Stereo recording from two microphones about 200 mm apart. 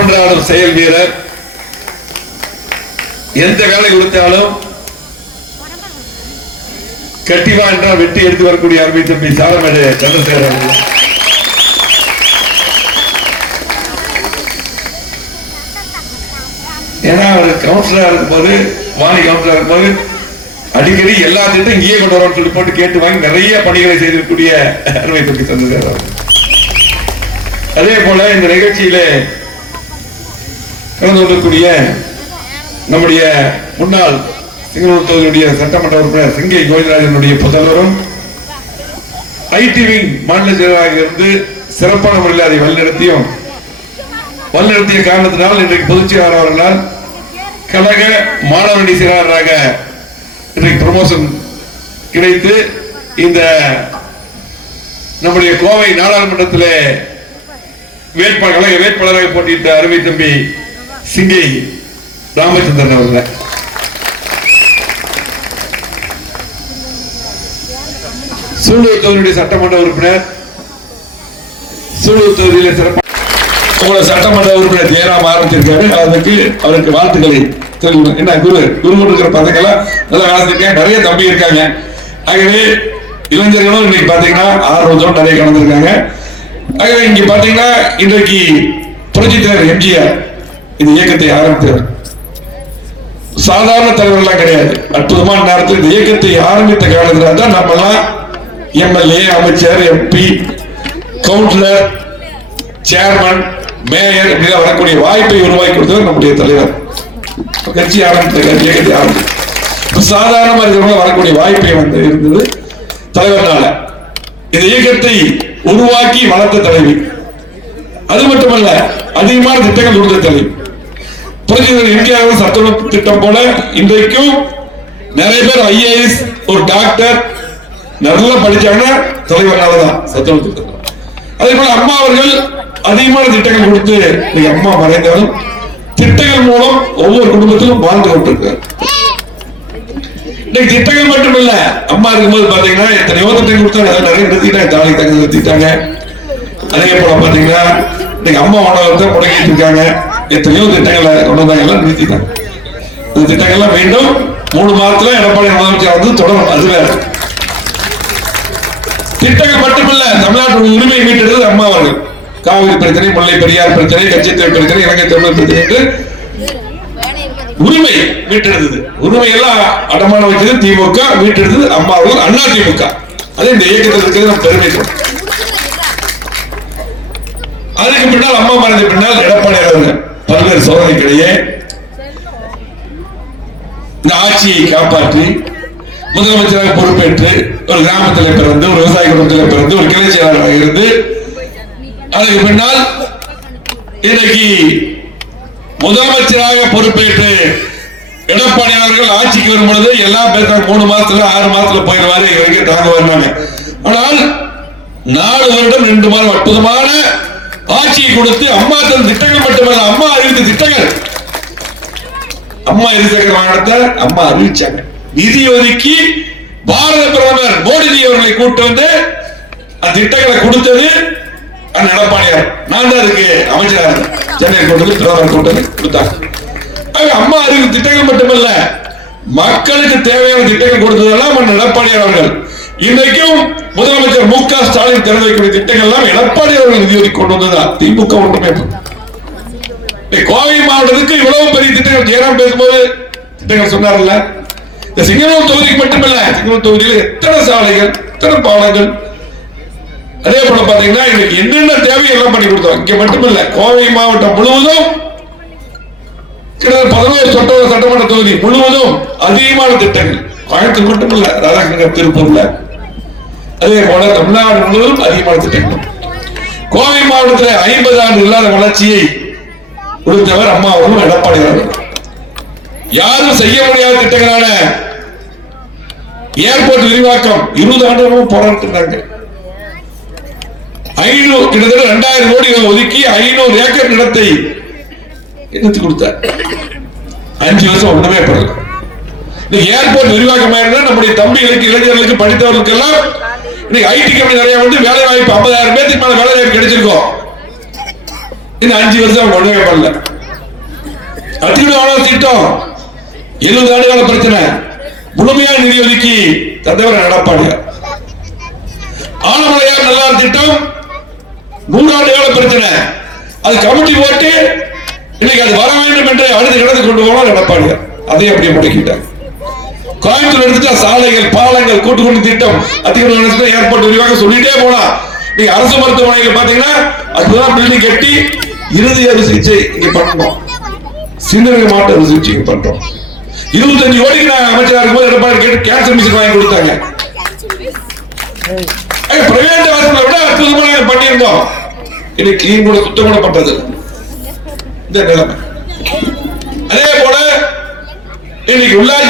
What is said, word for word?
செயல் வீரர், எந்த வேலை கொடுத்தாலும் கட்டிவா என்றால் வெட்டி எடுத்து வரக்கூடிய அருமை தம்பி சாரமேடு சந்திரசேகர் அவர்கள். ஏன்னா அவர் கவுன்சிலரா இருக்கும்போது, வாணி கவுன்சிலரா இருக்கும்போது அடிக்கடி எல்லா திட்டம் இங்கேயே கொண்டு வரோம்னு சொல்லி போட்டு கேட்டு வாங்கி நிறைய பணிகளை செய்திருக்கக்கூடிய அருமை தம்பி சந்திரசேகர் அவர்கள். அதே போல இந்த நிகழ்ச்சியில கலந்து கொள்ளக்கூடிய நம்முடைய முன்னாள் சிங்களூர் தொகுதியுடைய சட்டமன்ற உறுப்பினர் சிங்கை கோவிந்தராஜனுடைய புதல்வரும் ஐடி விங் மாநில செயலராக இருந்து சிறப்பான முறையில் அதை வழிநடத்தியும் வழிநடத்திய காரணத்தினால் இன்றைக்கு பொதுச் செயலாளர் அவர்களால் கழக மாணவரணி செயலாளராக இன்றைக்கு ப்ரமோஷன் கிடைத்து இந்த நம்முடைய கோவை நாடாளுமன்றத்தில் வேட்பாளர் கழக வேட்பாளராக போட்டியிட்ட அருமை தம்பி சிங்கை ராமச்சந்திரன் அவர்கள். சூலூர் தொகுதியுடைய சட்டமன்ற உறுப்பினர், சூலூர் தொகுதியில் சிறப்பாக சட்டமன்ற உறுப்பினர் ஜெயராம் ஆரம்பிச்சிருக்காரு. அதுக்கு அவருக்கு வாழ்த்துக்களை தெரிவிக்கணும். என்ன குரு குரு இருக்கிற பசங்கெல்லாம் நல்லா வாழ்ந்துருக்கேன். நிறைய தம்பி இருக்காங்க. ஆகவே இளைஞர்களும் இன்னைக்கு பாத்தீங்கன்னா ஆர்வத்தோடு நிறைய கலந்துருக்காங்க. ஆகவே இங்க பாத்தீங்கன்னா இன்றைக்கு புரட்சித் தலைவர் எம்ஜிஆர் இந்த இயக்கத்தை ஆரம்பித்தார். சாதாரண தலைவர்கள்லாம் கிடையாது. அற்புதமான நேரத்தில் இந்த இயக்கத்தை ஆரம்பித்த காலத்தில் தான் நம்ம எல்லாம் எம்எல்ஏ, அமைச்சர், எம்பி, கவுன்சிலர், சேர்மன், மேயர் வரக்கூடிய வாய்ப்பை உருவாக்கி கொடுத்தவர் நம்முடைய தலைவர். கட்சி ஆரம்பித்த இயக்கத்தை ஆரம்பித்து சாதாரணமா இருக்கிறவங்க வரக்கூடிய வாய்ப்பை வந்து இருந்தது தலைவர்னால. இந்த இயக்கத்தை உருவாக்கி வளர்த்த தலைவி. அது மட்டுமல்ல, அதிகமான திட்டங்கள் கொடுத்த தலைவி. புரட்சித் எம்ஜிஆர் சத்துணவு திட்டம் போல இன்றைக்கும் நிறைய பேர் ஐஏஎஸ், ஒரு டாக்டர் நல்லா படிச்சாங்கன்னா தலைவர்னாலதான் சத்துணவு திட்டம். அதே போல அம்மா அவர்கள் அதிகமான திட்டங்கள் கொடுத்து அம்மா மறைந்தாலும் திட்டங்கள் மூலம் ஒவ்வொரு குடும்பத்திலும் வாழ்ந்து கொண்டிருக்கிறார். இன்னைக்கு திட்டங்கள் மட்டும் இல்ல, அம்மா இருக்கும்போது பாத்தீங்கன்னா எத்தனையோ திட்டங்கள் கொடுத்தாங்க. நிறைய நிறுத்திட்டாங்க, தாலி தங்க நிறுத்திட்டாங்க. அதே போல பாத்தீங்கன்னா இன்னைக்கு அம்மா உணவகத்தை முடங்கிட்டு இருக்காங்க. எத்தனையோ திட்டங்களை கொண்டு வந்தாங்க, எல்லாம் நிறுத்திட்டாங்க. இந்த திட்டங்கள்லாம் மீண்டும் மூணு மாதத்துல எடப்பாடி முதலமைச்சர் வந்து தொடரும். அது வேற திட்டங்கள் மட்டுமல்ல, தமிழ்நாட்டு உரிமை மீட்டெடுத்தது அம்மா அவர்கள். காவிரி பிரச்சனை, முல்லை பெரியார் பிரச்சனை, கட்சித்தேவை பிரச்சனை, இலங்கை தமிழர் பிரச்சனை உரிமை மீட்டெடுத்தது. உரிமை எல்லாம் அடமான வச்சது திமுக, மீட்டெடுத்தது அம்மா அவர்கள், அண்ணா திமுக. அது இந்த இயக்கத்தில் இருக்கிறது நம்ம பெருமை. அதுக்கு பின்னால் அம்மா மறைந்த பின்னால் எடப்பாடி அவர்கள் பல்வேறு சோதனைக்கிடையே இந்த ஆட்சியை காப்பாற்றி முதலமைச்சராக பொறுப்பேற்று ஒரு கிராமத்தில் பிறந்து, ஒரு விவசாய குடும்பத்தில் பிறந்து, ஒரு கிளை செயலாளராக இருந்து, அதுக்கு பின்னால் இன்னைக்கு முதலமைச்சராக பொறுப்பேற்று எடப்பாடி அவர்கள் ஆட்சிக்கு வரும் பொழுது எல்லாம் பேர் மூணு மாசத்துல ஆறு மாசத்துல போயிடுவாரு இவருக்கு தாங்க வந்தாங்க. ஆனால் நாலு வருடம் ரெண்டு மாதம் அற்புதமான ஆட்சியை கொடுத்து அம்மா தன் திட்டங்கள் மட்டுமல்ல, அம்மா அறிவித்த திட்டங்கள், அம்மா இருசக்கர வாகனத்தை அம்மா அறிவிச்சாங்க. நிதி ஒதுக்கி பாரத பிரதமர் மோடிஜி அவர்களை கூட்டு வந்து அந்த திட்டங்களை கொடுத்தது எடப்பாடியார். நான் தான் அதுக்கு அமைச்சராக சென்னை கொண்டு பிரதமர் கூட்டணி கொடுத்தாங்க. அம்மா அறிவித்த திட்டங்கள் மட்டுமல்ல, மக்களுக்கு தேவையான திட்டங்கள் கொடுத்ததெல்லாம் எடப்பாடியார் அவர்கள். இன்றைக்கும் முதலமைச்சர் மு க ஸ்டாலின் திறந்து வைக்கக்கூடிய திட்டங்கள் எல்லாம் எடப்பாடி அவர்கள் நிதி ஒதுக்கி கொண்டு வந்ததுதான். திமுக ஒன்றுமே கோவை மாவட்டத்துக்கு இவ்வளவு பெரிய திட்டங்கள் ஜெயராம் பேசும்போது திட்டங்கள் சொன்னார்ல. இந்த சிங்கனூர் தொகுதிக்கு மட்டுமல்ல, சிங்கனூர் தொகுதியில் எத்தனை சாலைகள், எத்தனை பாலங்கள், அதே போல பாத்தீங்கன்னா இன்னைக்கு என்னென்ன தேவை எல்லாம் பண்ணி கொடுத்தோம். இங்க மட்டுமல்ல, கோவை மாவட்டம் முழுவதும் கிட்டத்தட்ட பதினோரு சட்டமன்ற சட்டமன்ற தொகுதி முழுவதும் அதிகமான திட்டங்கள். கோயம்புத்தூர் மட்டுமல்ல, ராதாகிருஷ்ணன் திருப்பூர்ல, அதே போல தமிழ்நாடு முழுவதும் அதிகமான திட்டங்கள். கோவை மாவட்டத்தில் ஐம்பது ஆண்டு இல்லாத வளர்ச்சியை கொடுத்தவர் அம்மா அவர்களும் எடப்பாடி அவர்கள். யாரும் செய்ய முடியாத திட்டங்களான ஏர்போர்ட் விரிவாக்கம் இருபது ஆண்டுகளும் போராடினாங்க. ஐநூறு கிட்டத்தட்ட இரண்டாயிரம் கோடி ஒதுக்கி ஐநூறு ஏக்கர் நிலத்தை எடுத்து கொடுத்தார். அஞ்சு வருஷம் ஒண்ணுமே பண்ணல. ஏர்போர்ட் விரிவாக்கம் நம்முடைய தம்பிகளுக்கு, இளைஞர்களுக்கு, படித்தவர்களுக்கு எல்லாம் இன்னைக்கு ஐடி கம்பெனி நிறைய வந்து வேலை வாய்ப்பு ஐம்பதாயிரம் பேருக்கு மேல வேலை வாய்ப்பு கிடைச்சிருக்கோம். இந்த அஞ்சு வருஷம் ஒண்ணுமே பண்ணல. அதிக திட்டம் எழுபது ஆண்டுகால பிரச்சனை முழுமையான நிதி ஒதுக்கி தந்தவர் எடப்பாடியார். ஆனமலையார் நல்லார் திட்டம் நூறாண்டு கால பிரச்சனை, அது கமிட்டி போட்டு இன்னைக்கு அது வர வேண்டும் என்று அடுத்த இடத்துக்கு கொண்டு போனோம் எடப்பாடியார். அதையும் அப்படியே முடக்கிட்டார். கோயம்புத்தூர் எடுத்துட்டா சாலைகள், பாலங்கள், கூட்டுக்குடி திட்டம், அதிக ஏற்பட்டு விரிவாக சொல்லிட்டே போனா. நீங்க அரசு மருத்துவமனையில் பாத்தீங்கன்னா அதுதான் பில்டிங் கட்டி இறுதி அறுவை சிகிச்சை இங்க பண்ணோம், சிறுநீரக மாற்று அறுவை சிகிச்சை பண்றோம். இருபத்தஞ்சு கோடிக்கு நான் அமைச்சராக இருக்கும்போது எடப்பாடி கேட்டு கேன்சர் மிஷின் வாங்கி கொடுத்தாங்க. பிரைவேட் ஹாஸ்பிட்டலை விட அற்புதமாக பண்ணியிருந்தோம். இன்னைக்கு கிளீன் கூட சுத்தம் கூட பண்றது இந்த நிலைமை. அதே போல இன்னைக்கு உள்ளாட்சி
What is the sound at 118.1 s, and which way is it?
A man's voice, 30° right (ahead or behind).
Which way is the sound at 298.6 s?
30° right (ahead or behind).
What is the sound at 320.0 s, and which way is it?
A man's voice, 30° right (ahead or behind).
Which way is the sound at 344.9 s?
30° right (ahead or behind).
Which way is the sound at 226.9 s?
25° right (ahead or behind).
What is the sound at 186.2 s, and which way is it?
A man's voice, 30° right (ahead or behind).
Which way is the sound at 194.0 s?
30° right (ahead or behind).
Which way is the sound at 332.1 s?
25° right (ahead or behind).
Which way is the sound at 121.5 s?
30° right (ahead or behind).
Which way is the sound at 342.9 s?
30° right (ahead or behind).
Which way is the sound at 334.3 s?
25° right (ahead or behind).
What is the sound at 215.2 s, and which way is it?
A man's voice, 30° right (ahead or behind).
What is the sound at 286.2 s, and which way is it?
Speech, 5° left (ahead or behind).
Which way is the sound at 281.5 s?
30° right (ahead or behind).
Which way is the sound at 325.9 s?
30° right (ahead or behind).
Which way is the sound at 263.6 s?
30° right (ahead or behind).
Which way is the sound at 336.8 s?
15° left (ahead or behind).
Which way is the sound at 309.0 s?
30° right (ahead or behind).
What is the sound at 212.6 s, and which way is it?
A man's voice, 30° right (ahead or behind).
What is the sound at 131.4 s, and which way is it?
A man's voice, 30° right (ahead or behind).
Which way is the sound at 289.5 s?
30° right (ahead or behind).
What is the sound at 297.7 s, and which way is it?
Cough, 15° right (ahead or behind).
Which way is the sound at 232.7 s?
30° right (ahead or behind).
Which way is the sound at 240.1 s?
25° right (ahead or behind).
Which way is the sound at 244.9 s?
25° right (ahead or behind).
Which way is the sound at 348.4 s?
30° right (ahead or behind).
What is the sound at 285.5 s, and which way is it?
A man's voice, 30° right (ahead or behind).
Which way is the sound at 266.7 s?
30° right (ahead or behind).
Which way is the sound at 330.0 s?
15° left (ahead or behind).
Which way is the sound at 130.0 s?
30° right (ahead or behind).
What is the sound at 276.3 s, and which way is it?
A man's voice, 30° right (ahead or behind).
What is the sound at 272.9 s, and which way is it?
A man's voice, 30° right (ahead or behind).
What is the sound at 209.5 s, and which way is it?
A man's voice, 30° right (ahead or behind).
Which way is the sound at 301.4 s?
30° right (ahead or behind).